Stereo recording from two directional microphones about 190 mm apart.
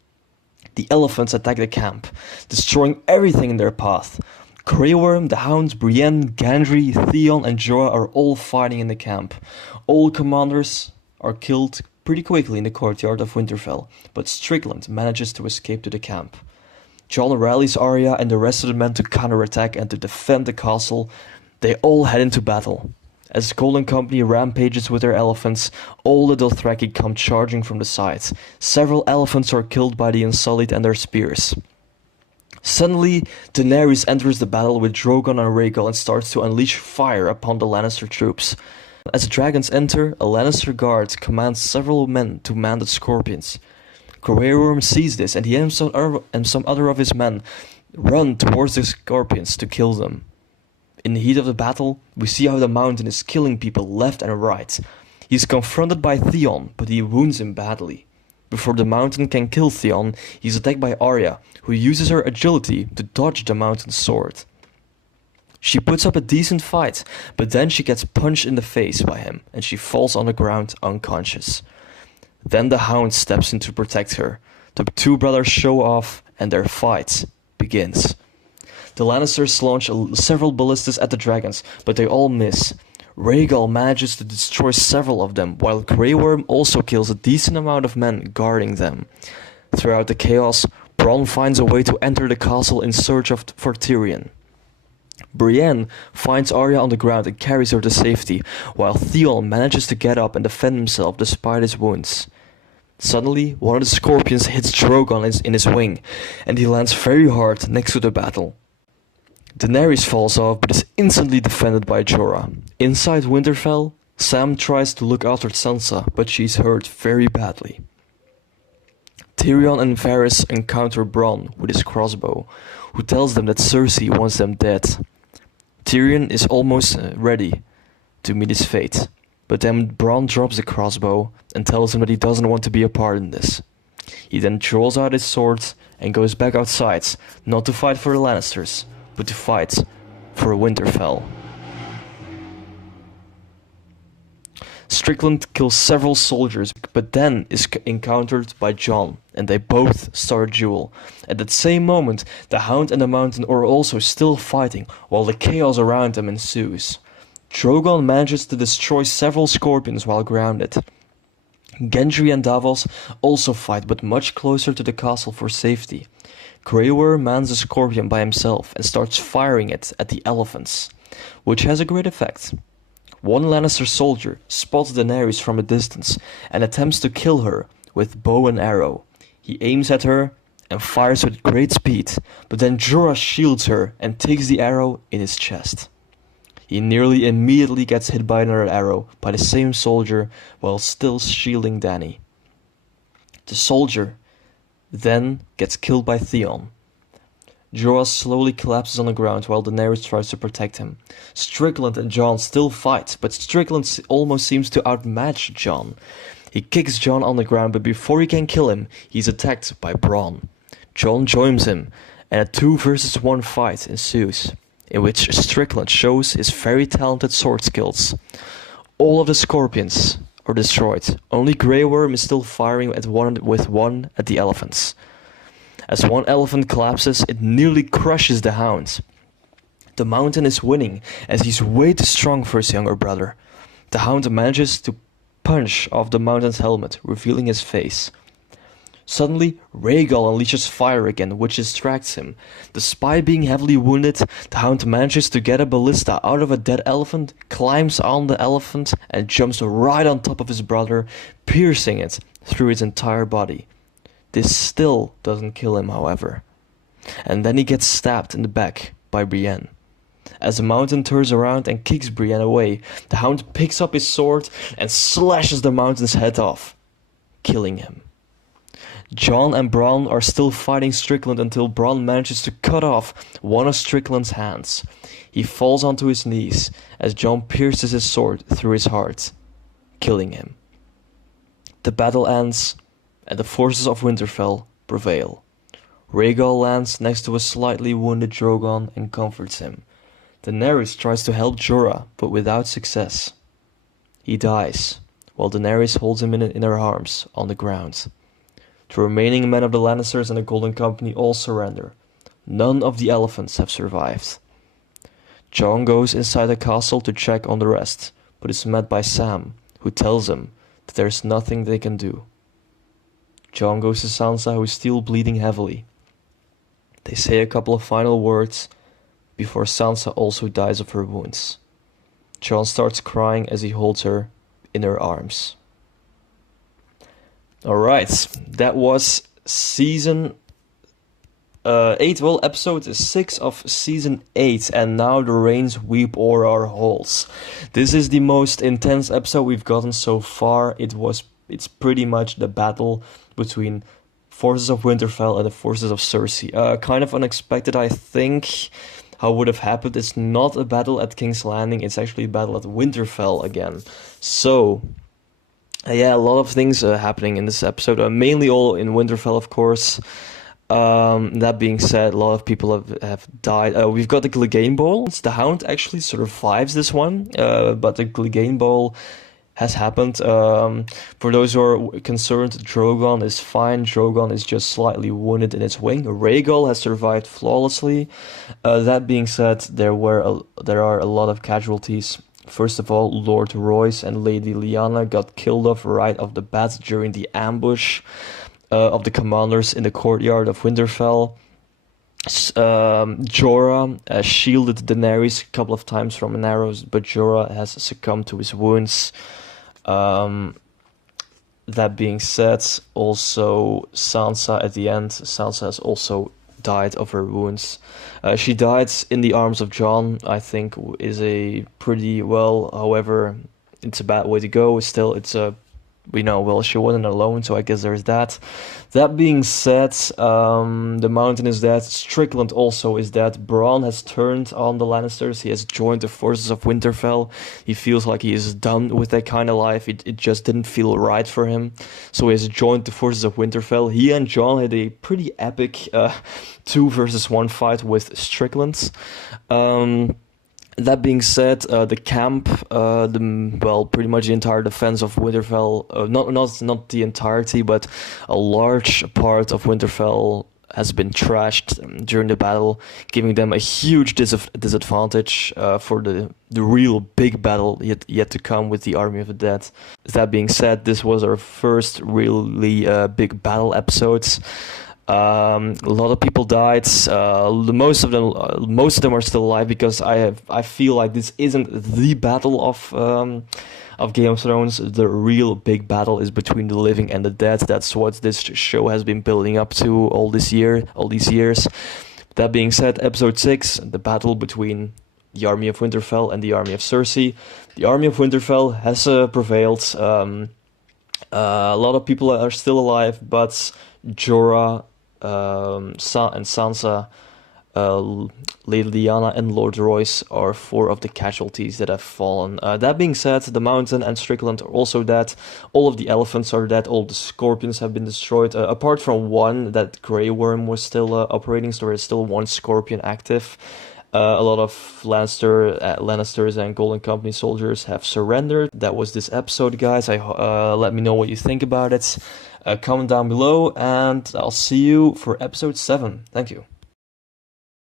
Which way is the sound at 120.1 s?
50° left (ahead or behind).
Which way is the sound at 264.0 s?
35° left (ahead or behind).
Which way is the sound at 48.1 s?
45° left (ahead or behind).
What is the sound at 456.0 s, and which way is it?
Speech, 45° left (ahead or behind).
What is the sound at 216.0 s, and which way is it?
Speech, 50° left (ahead or behind).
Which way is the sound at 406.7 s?
45° left (ahead or behind).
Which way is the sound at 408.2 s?
35° left (ahead or behind).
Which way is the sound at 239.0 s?
30° left (ahead or behind).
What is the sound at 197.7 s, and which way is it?
Speech, 35° left (ahead or behind).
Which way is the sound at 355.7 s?
40° left (ahead or behind).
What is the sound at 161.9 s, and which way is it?
Speech, 40° left (ahead or behind).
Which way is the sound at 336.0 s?
35° left (ahead or behind).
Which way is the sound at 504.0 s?
35° left (ahead or behind).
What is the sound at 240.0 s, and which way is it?
Speech, 35° left (ahead or behind).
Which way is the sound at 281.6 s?
40° left (ahead or behind).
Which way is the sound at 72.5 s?
45° left (ahead or behind).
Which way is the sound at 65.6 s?
50° left (ahead or behind).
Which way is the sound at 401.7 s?
35° left (ahead or behind).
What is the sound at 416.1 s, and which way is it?
Speech, 50° left (ahead or behind).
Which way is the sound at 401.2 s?
35° left (ahead or behind).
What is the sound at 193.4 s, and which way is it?
Speech, 35° left (ahead or behind).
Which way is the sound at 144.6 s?
50° left (ahead or behind).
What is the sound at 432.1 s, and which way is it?
Speech, 45° left (ahead or behind).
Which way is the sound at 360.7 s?
40° left (ahead or behind).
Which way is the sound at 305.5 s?
40° left (ahead or behind).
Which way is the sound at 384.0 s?
25° left (ahead or behind).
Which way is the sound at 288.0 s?
30° left (ahead or behind).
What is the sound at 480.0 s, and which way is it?
Speech, 50° left (ahead or behind).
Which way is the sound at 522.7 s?
30° left (ahead or behind).